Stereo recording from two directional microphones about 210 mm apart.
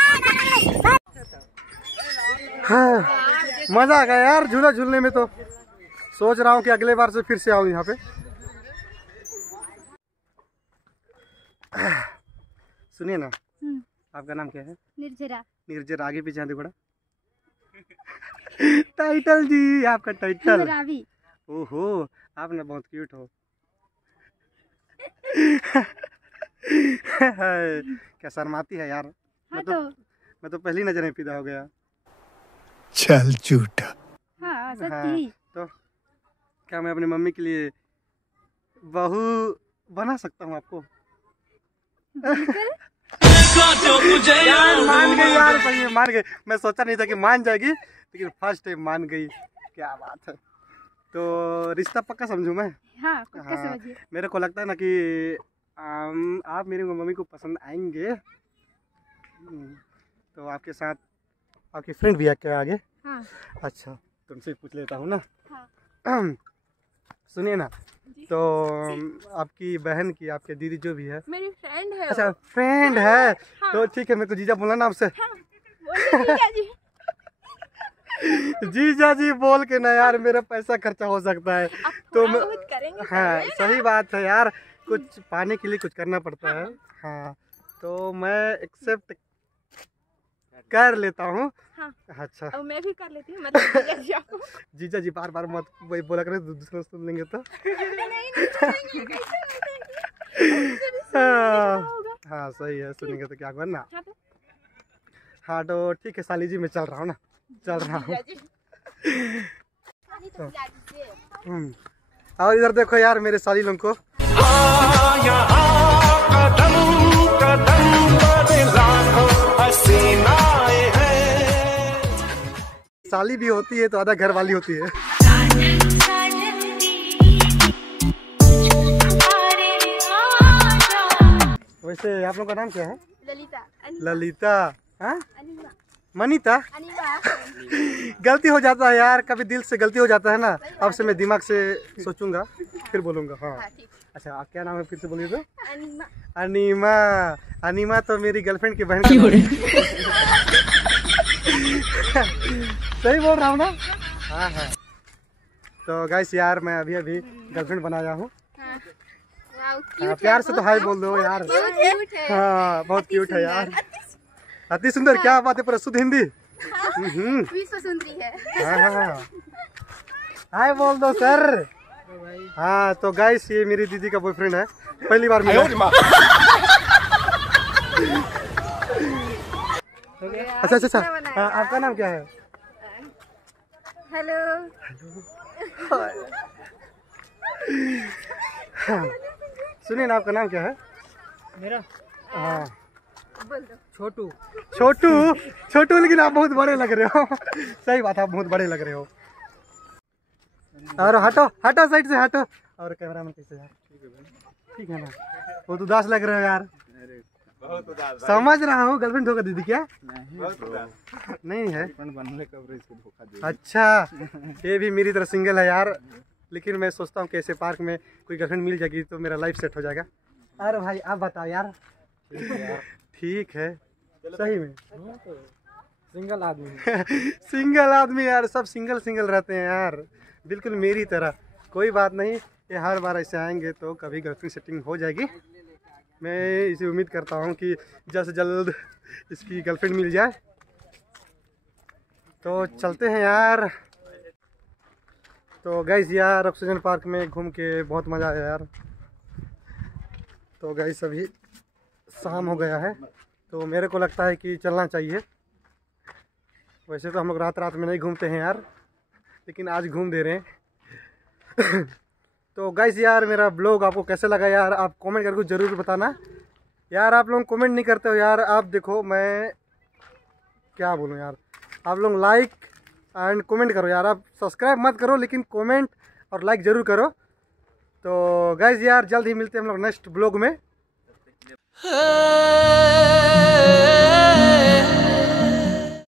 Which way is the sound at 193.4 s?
10° right (ahead or behind).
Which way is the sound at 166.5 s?
15° left (ahead or behind).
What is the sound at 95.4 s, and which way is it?
A man's voice, centre (ahead or behind).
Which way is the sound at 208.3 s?
Centre (ahead or behind).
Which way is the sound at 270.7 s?
10° right (ahead or behind).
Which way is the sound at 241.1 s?
10° left (ahead or behind).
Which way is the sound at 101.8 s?
20° right (ahead or behind).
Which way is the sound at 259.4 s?
5° right (ahead or behind).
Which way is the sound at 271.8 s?
10° right (ahead or behind).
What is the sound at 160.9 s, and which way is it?
Speech, 5° left (ahead or behind).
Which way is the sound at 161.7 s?
50° left (ahead or behind).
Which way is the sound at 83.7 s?
Centre (ahead or behind).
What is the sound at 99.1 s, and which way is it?
Speech, 10° left (ahead or behind).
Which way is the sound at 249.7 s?
15° right (ahead or behind).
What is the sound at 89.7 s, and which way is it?
Speech, 45° left (ahead or behind).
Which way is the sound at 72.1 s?
Centre (ahead or behind).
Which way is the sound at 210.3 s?
20° left (ahead or behind).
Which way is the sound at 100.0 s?
5° left (ahead or behind).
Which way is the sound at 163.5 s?
40° left (ahead or behind).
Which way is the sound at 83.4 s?
25° right (ahead or behind).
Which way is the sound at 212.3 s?
30° right (ahead or behind).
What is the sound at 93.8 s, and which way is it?
Speech, 30° right (ahead or behind).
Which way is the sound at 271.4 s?
5° left (ahead or behind).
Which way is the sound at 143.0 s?
10° left (ahead or behind).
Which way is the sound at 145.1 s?
20° left (ahead or behind).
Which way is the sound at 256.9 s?
10° right (ahead or behind).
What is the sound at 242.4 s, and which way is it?
Speech, 5° right (ahead or behind).